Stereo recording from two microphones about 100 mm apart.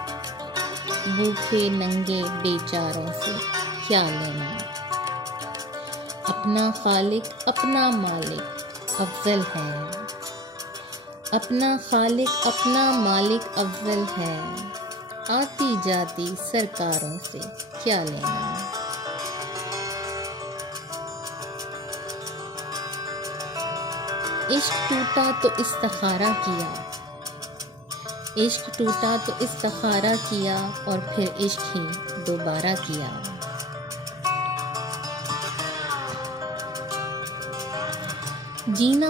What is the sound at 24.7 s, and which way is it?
Speech, 35° right (ahead or behind).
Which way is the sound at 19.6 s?
35° right (ahead or behind).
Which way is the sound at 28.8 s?
90° right.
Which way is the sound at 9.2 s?
90° right.